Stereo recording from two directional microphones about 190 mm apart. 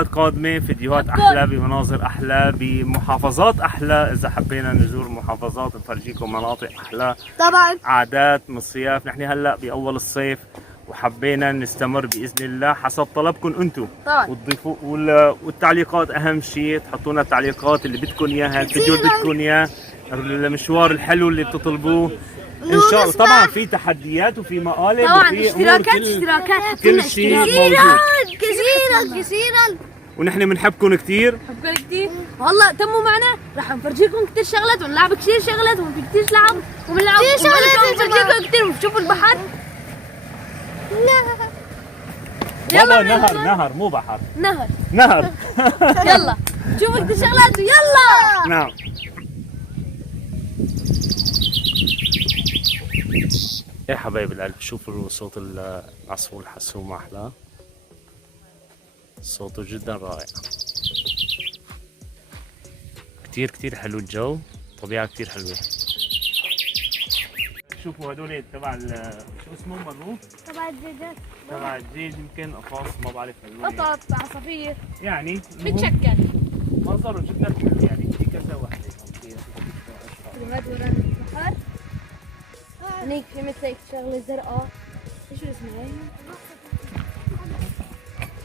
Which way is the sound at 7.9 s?
5° left (ahead or behind).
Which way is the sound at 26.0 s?
35° left (ahead or behind).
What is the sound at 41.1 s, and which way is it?
Speech, 35° left (ahead or behind).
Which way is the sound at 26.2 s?
10° left (ahead or behind).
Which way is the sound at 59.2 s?
5° left (ahead or behind).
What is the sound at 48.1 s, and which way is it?
A child's voice, 20° right (ahead or behind).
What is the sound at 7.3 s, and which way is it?
Speech, 10° right (ahead or behind).